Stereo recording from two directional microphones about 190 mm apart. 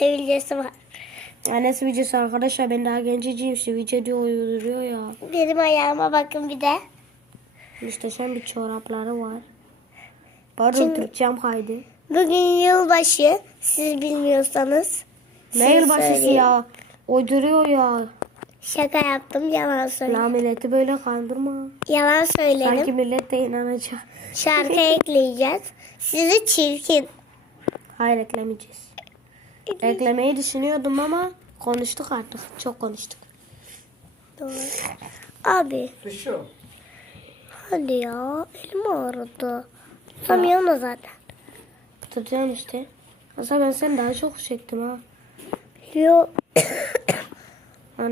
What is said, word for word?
de videosu var. Ya nasıl videosu arkadaşlar? Ben daha genceciyim. İşte video diyor, uyduruyor ya. Benim ayağıma bakın bir de. Muhteşem bir çorapları var. Pardon, şimdi, Türkçem kaydı. Bugün yılbaşı. Siz bilmiyorsanız. Ne yılbaşısı ya? Uyduruyor ya. Şaka yaptım, yalan söyledim. La milleti böyle kandırma. Yalan söyledim. Sanki millet de inanacak. Şarkı ekleyeceğiz. Sizi çirkin. Hayır, eklemeyeceğiz. Eklemeyi düşünüyordum ama konuştuk artık. Çok konuştuk. Doğru. Abi. Şu. Hadi ya. Elim ağrıdı. Tam yanına zaten. Tutacağım işte. Aslında ben seni daha çok çektim ha. Yok.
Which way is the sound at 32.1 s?
20° right (ahead or behind).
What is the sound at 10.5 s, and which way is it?
A woman's voice, 35° right (ahead or behind).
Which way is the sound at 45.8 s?
5° left (ahead or behind).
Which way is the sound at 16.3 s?
40° right (ahead or behind).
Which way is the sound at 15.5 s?
40° right (ahead or behind).